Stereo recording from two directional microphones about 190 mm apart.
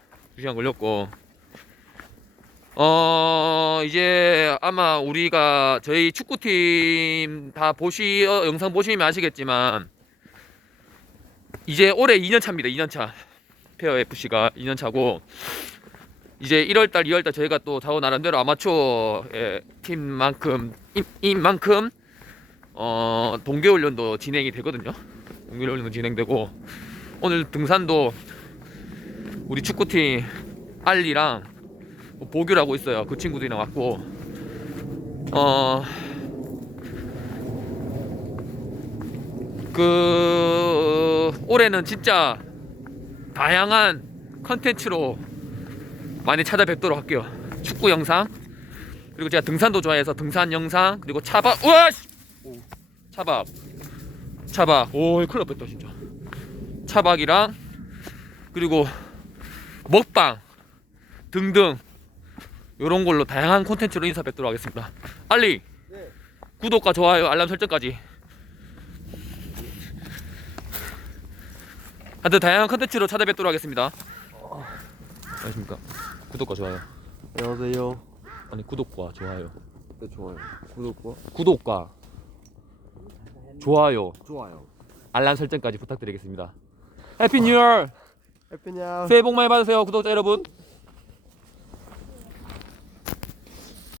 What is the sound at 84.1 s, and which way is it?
Speech, 35° right (ahead or behind).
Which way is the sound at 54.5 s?
Centre (ahead or behind).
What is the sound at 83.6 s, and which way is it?
Speech, 55° right (ahead or behind).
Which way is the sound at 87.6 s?
15° right (ahead or behind).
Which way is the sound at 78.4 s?
30° right (ahead or behind).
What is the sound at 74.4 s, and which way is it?
Crow, 5° right (ahead or behind).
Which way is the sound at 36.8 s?
Centre (ahead or behind).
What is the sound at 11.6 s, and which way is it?
Mantra, centre (ahead or behind).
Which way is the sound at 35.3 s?
Centre (ahead or behind).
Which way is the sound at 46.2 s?
Centre (ahead or behind).